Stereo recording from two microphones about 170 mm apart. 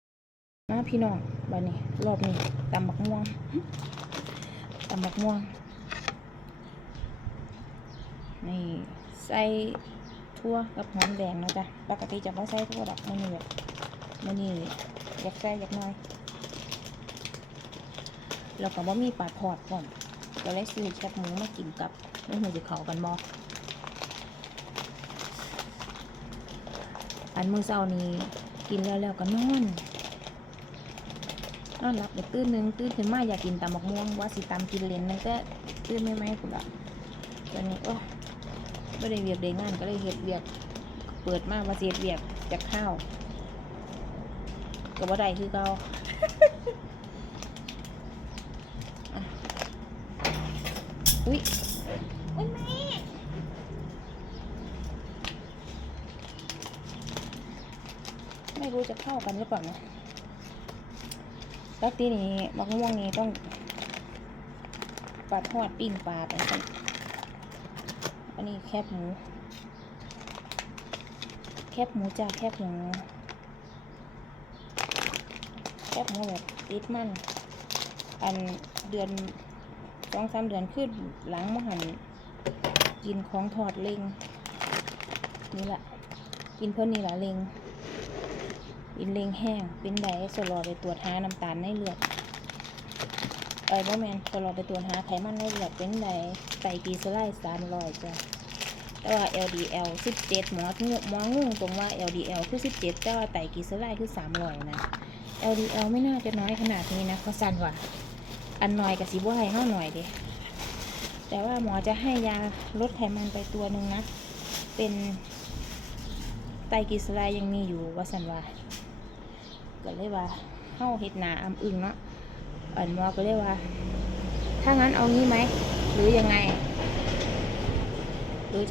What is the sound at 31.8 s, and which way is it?
Speech, 30° right (ahead or behind).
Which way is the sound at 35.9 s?
25° right (ahead or behind).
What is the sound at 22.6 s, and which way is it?
Speech, 30° right (ahead or behind).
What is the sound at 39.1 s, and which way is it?
Speech, 5° left (ahead or behind).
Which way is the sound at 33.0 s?
25° right (ahead or behind).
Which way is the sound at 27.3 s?
25° right (ahead or behind).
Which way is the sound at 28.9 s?
25° right (ahead or behind).